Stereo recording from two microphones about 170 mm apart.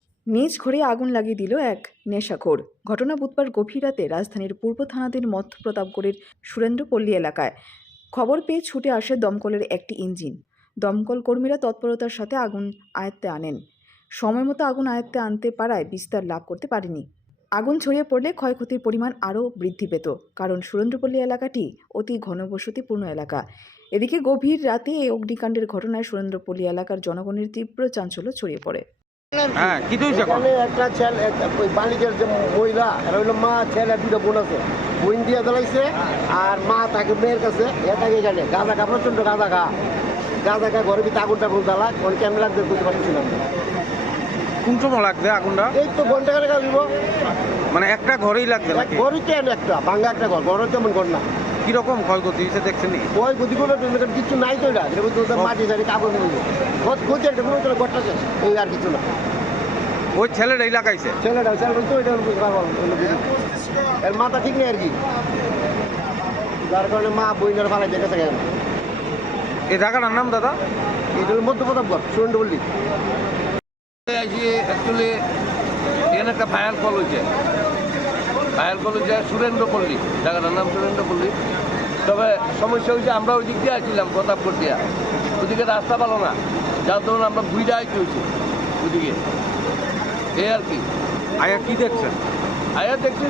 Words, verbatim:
নিজ ঘরে আগুন লাগিয়ে দিল এক নেশাখোর। ঘটনা বুধবার গভীর রাতে রাজধানীর পূর্ব থানাধীন মধ্য প্রতাপগড়ের সুরেন্দ্রপল্লী এলাকায়। খবর পেয়ে ছুটে আসে দমকলের একটি ইঞ্জিন। দমকল কর্মীরা তৎপরতার সাথে আগুন আয়ত্তে আনেন। সময় মতো আগুন আয়ত্তে আনতে পারায় বিস্তার লাভ করতে পারেনি। আগুন ছড়িয়ে পড়লে ক্ষয়ক্ষতির পরিমাণ আরও বৃদ্ধি পেত, কারণ সুরেন্দ্রপল্লী এলাকাটি অতি ঘনবসতিপূর্ণ এলাকা। এদিকে গভীর রাতে এই অগ্নিকাণ্ডের ঘটনায় সুরেন্দ্রপল্লী এলাকার জনগণের তীব্র চাঞ্চল্য ছড়িয়ে পড়ে। হ্যাঁ, কি হইছে? এখানে একটা ছেলে, ওই বালিকের যে মহিলা, এরা হইলো মা, ছেলে দুটো বোন আছে, বোন দিয়ে জ্বালাইছে। আর মা তাকে মেয়ের কাছে এটাকে এখানে গাঁদা খা, প্রচন্ড গাঁদা খা গাঁদা খা ঘরের ভিতরে আগুনটা খুব জ্বালা। কোন ক্যামেরা লাগছে বুঝতে পারছিলাম। কোন সময় লাগছে আগুনটা? এই তো ঘন্টা খানেক দিব। মানে একটা ঘরেই লাগছে? ঘরই কেন, একটা ভাঙ্গা একটা ঘর, ঘরের তেমন ঘর না। কিরকম ক্ষয়ক্ষতি হয়েছে দেখছেন? ক্ষয়ক্ষতি করবে কিছু নাই তো, এটা মাটি সারি কাগজ ক্ষতি একটা কোনো ঘরটা এই আর কিছু না। ওই ছেলেটাই লাগাইছে? ছেলেটা ছেলেটা তো এটা এর মাথা ঠিক নেই আর কি, যার কারণে মা বইনের ভালাই দেখেছে। কেন এই জায়গাটার নাম দাদা? এটা হল মধ্য প্রতাপগড়, সুরেন্দ্রপল্লী। অ্যাকচুয়ালি এখানে একটা ফায়ার কল হয়েছে, ফায়ার কল হয়েছে সুরেন্দ্রপল্লী, জায়গাটার নাম সুরেন্দ্রপল্লী। তবে সমস্যা হয়েছে আমরা ওই দিক দিয়ে আসছিলাম প্রতাপগড় দিয়া, ওদিকে রাস্তা ভালো না, যার ধরুন আমরা বুঝতে আইতে হয়েছি ওদিকে, এই আর কি। আয়া কি দেখছেন? আয়া দেখছি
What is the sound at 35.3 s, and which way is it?
Speech, 5° left (ahead or behind).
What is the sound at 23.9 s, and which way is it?
Speech, 20° left (ahead or behind).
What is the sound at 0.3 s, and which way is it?
Speech, 10° left (ahead or behind).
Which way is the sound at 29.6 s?
Centre (ahead or behind).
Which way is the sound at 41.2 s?
5° left (ahead or behind).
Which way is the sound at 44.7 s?
15° left (ahead or behind).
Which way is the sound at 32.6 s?
10° left (ahead or behind).